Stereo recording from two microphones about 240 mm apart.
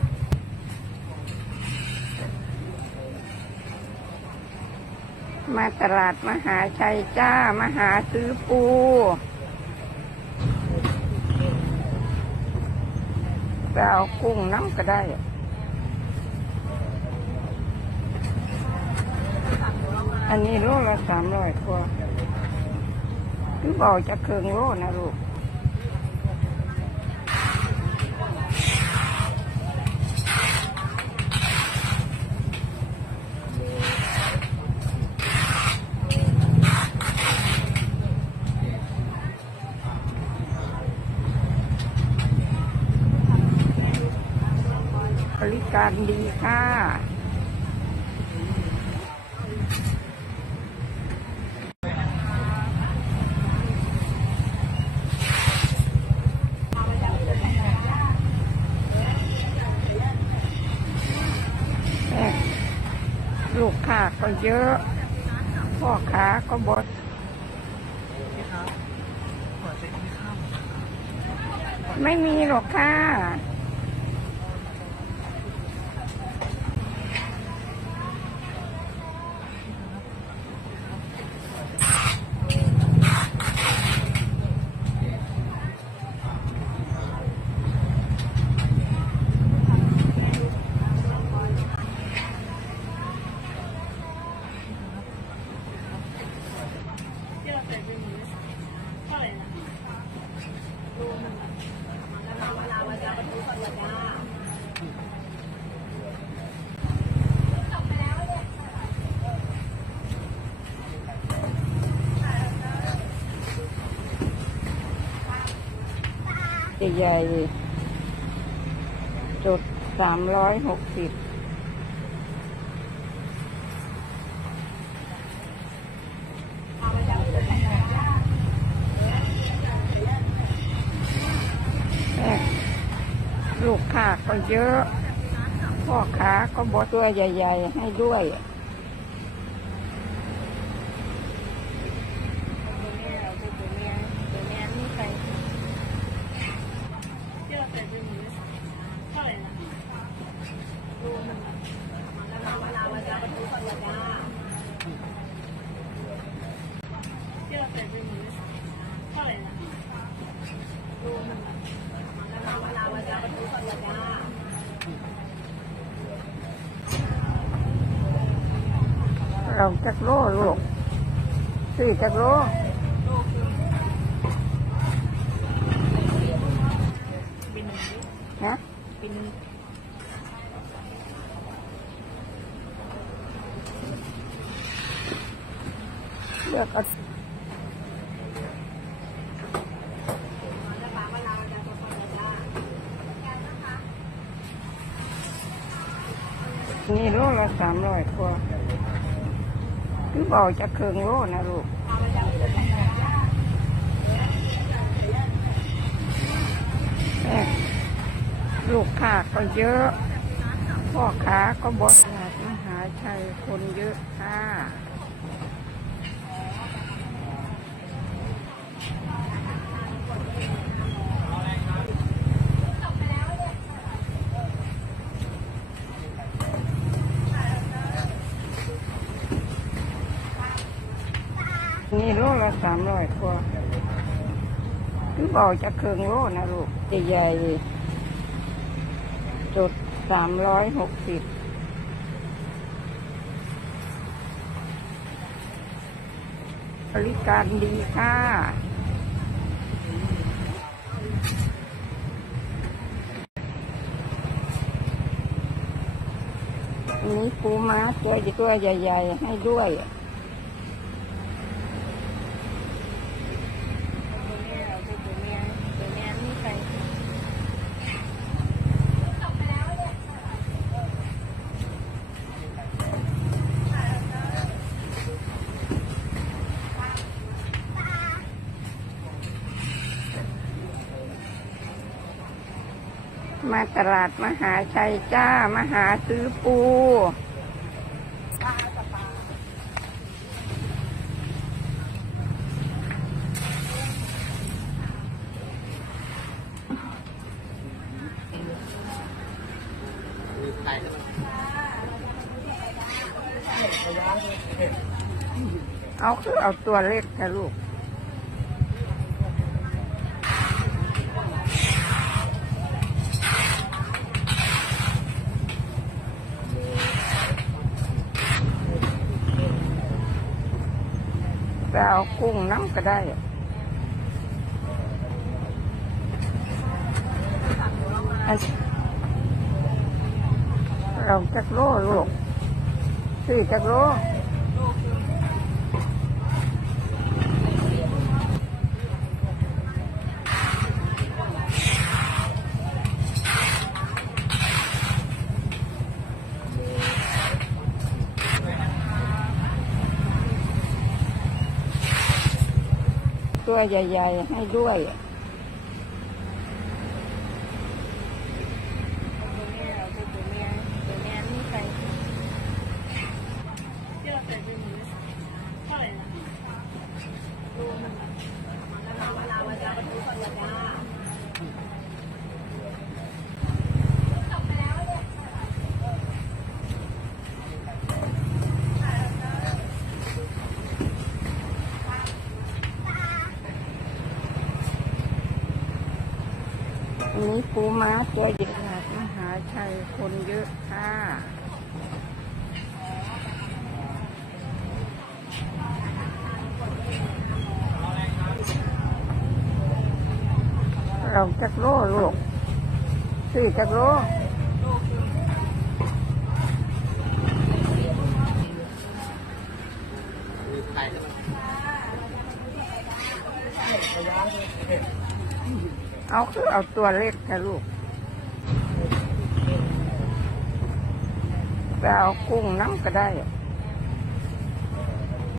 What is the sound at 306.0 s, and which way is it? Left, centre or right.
Bow-wow, centre.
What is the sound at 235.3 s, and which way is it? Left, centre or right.
Speech, centre.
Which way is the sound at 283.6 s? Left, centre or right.
Centre.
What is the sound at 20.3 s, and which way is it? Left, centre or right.
Speech, left.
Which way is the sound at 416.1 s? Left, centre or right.
Centre.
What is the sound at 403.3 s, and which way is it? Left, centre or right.
Speech, centre.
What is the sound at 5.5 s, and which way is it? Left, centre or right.
Speech, centre.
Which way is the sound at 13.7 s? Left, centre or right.
Centre.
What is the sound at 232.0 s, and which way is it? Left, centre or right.
Vehicle, left.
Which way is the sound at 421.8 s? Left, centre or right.
Centre.